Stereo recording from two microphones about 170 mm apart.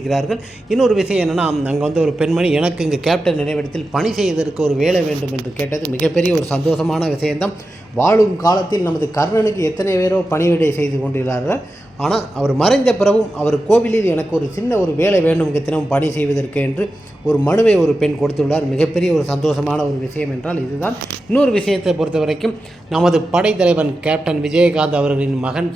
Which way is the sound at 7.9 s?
15° left (ahead or behind).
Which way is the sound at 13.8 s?
15° left (ahead or behind).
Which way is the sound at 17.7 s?
Centre (ahead or behind).